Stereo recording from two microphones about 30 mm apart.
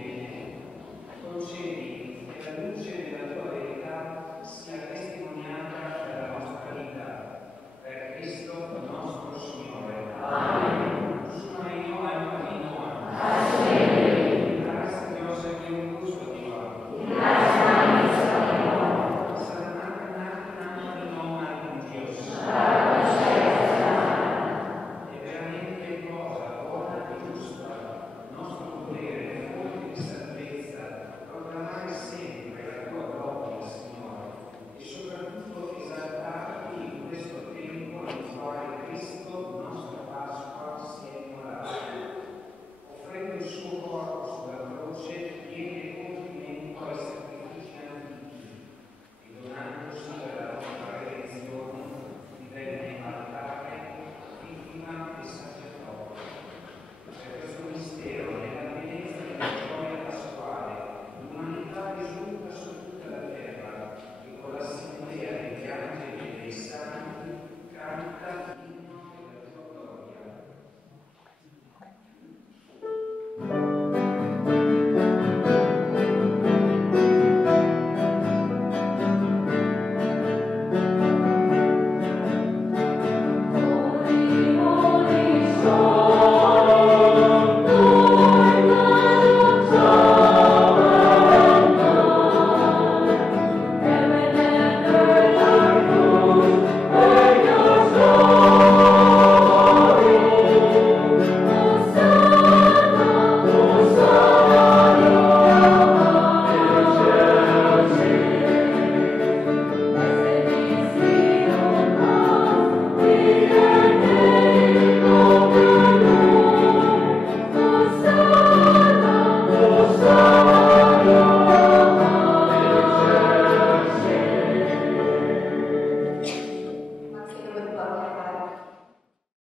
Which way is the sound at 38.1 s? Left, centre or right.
Centre.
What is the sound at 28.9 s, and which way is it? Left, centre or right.
Chant, centre.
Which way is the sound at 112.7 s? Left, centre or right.
Left.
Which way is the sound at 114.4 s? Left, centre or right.
Left.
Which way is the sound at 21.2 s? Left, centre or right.
Centre.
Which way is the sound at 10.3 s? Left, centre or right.
Centre.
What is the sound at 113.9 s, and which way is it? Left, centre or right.
Music, left.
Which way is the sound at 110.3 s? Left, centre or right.
Left.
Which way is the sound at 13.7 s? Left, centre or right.
Centre.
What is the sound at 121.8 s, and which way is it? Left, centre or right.
Music, left.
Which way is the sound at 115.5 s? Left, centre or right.
Centre.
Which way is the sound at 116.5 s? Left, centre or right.
Left.